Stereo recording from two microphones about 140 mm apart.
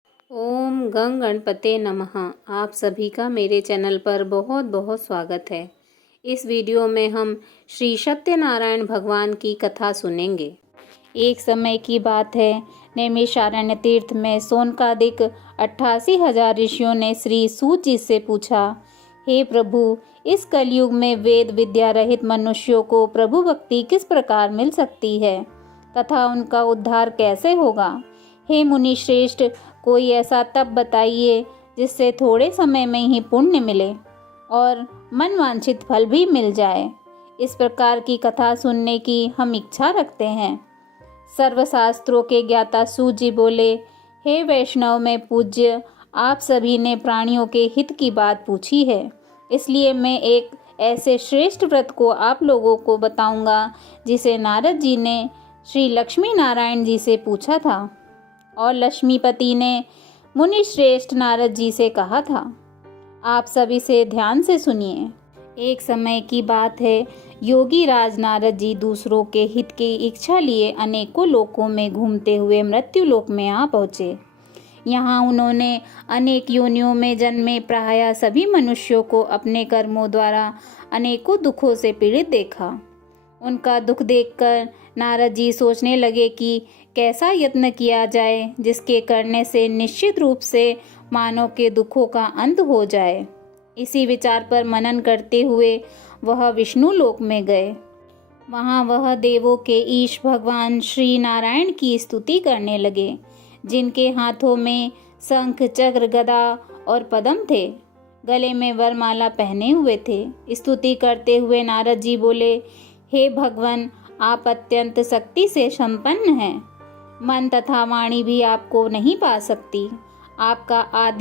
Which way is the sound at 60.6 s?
40° left (ahead or behind).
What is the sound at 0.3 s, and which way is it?
A woman's voice, 25° left (ahead or behind).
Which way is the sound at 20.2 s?
40° left (ahead or behind).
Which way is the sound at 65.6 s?
60° left (ahead or behind).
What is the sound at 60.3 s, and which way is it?
Speech, 25° left (ahead or behind).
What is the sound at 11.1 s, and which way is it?
A woman's voice, 55° left (ahead or behind).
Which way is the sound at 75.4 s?
80° left.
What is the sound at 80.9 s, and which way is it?
A woman's voice, 70° left (ahead or behind).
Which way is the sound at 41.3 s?
35° left (ahead or behind).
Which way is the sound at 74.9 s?
55° left (ahead or behind).